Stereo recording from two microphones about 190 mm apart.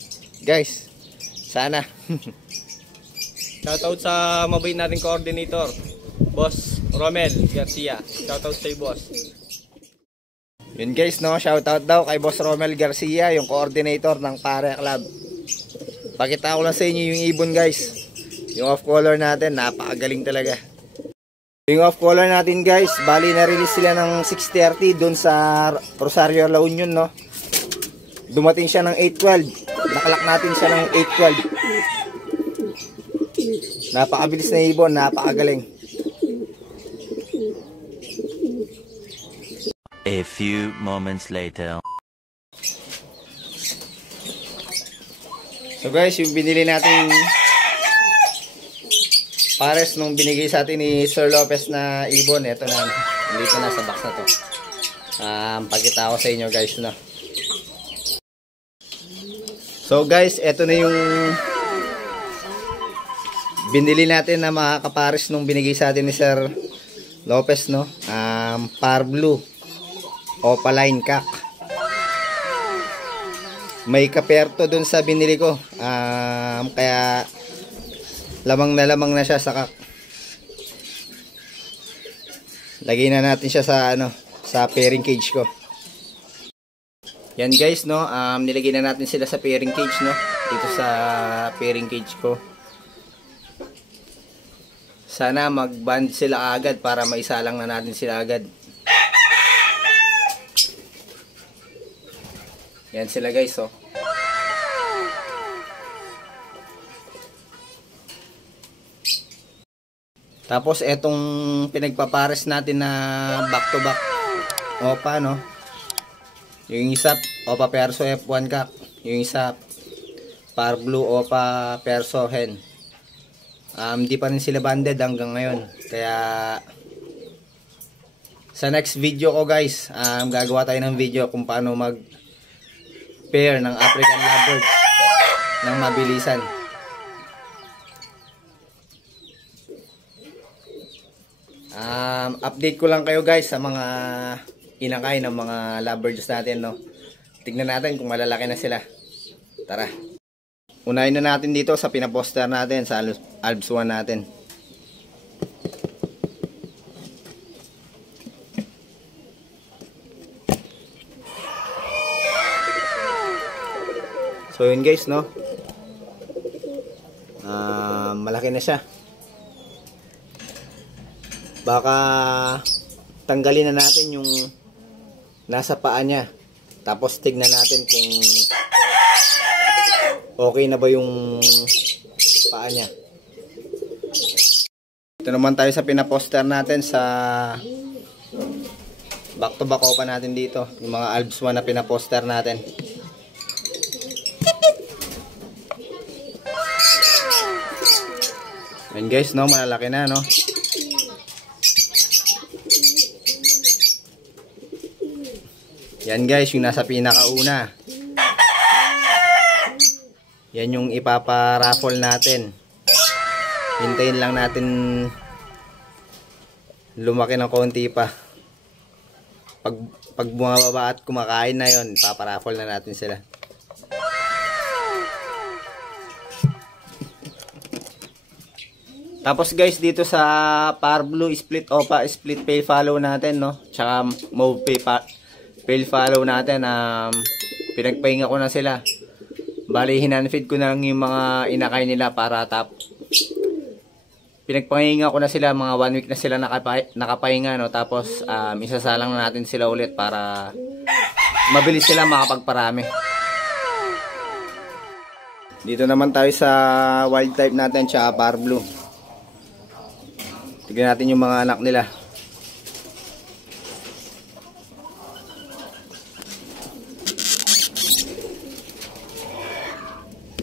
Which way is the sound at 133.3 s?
Centre (ahead or behind).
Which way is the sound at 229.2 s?
5° left (ahead or behind).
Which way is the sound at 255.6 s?
10° left (ahead or behind).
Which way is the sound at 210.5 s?
5° left (ahead or behind).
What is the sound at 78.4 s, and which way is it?
Speech, 5° left (ahead or behind).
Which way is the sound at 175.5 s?
20° right (ahead or behind).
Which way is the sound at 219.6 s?
5° left (ahead or behind).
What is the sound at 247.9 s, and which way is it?
Speech, 5° left (ahead or behind).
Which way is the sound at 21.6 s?
10° right (ahead or behind).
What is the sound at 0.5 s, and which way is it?
Speech, centre (ahead or behind).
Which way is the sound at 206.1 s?
5° left (ahead or behind).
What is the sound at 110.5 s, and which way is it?
A man's voice, centre (ahead or behind).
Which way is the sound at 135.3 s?
Centre (ahead or behind).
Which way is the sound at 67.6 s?
5° left (ahead or behind).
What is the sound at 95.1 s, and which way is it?
A man's voice, centre (ahead or behind).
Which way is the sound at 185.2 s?
Centre (ahead or behind).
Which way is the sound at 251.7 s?
5° left (ahead or behind).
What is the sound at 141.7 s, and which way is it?
Speech, 5° left (ahead or behind).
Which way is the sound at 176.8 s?
15° right (ahead or behind).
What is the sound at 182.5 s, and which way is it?
Speech, 20° right (ahead or behind).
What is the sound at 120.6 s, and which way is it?
Speech, centre (ahead or behind).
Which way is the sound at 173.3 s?
20° right (ahead or behind).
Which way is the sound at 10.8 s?
Centre (ahead or behind).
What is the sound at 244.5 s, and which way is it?
Speech, 5° left (ahead or behind).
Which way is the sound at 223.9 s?
Centre (ahead or behind).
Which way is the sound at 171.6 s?
15° right (ahead or behind).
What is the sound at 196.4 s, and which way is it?
Music, centre (ahead or behind).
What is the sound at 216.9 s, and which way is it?
Speech, 5° left (ahead or behind).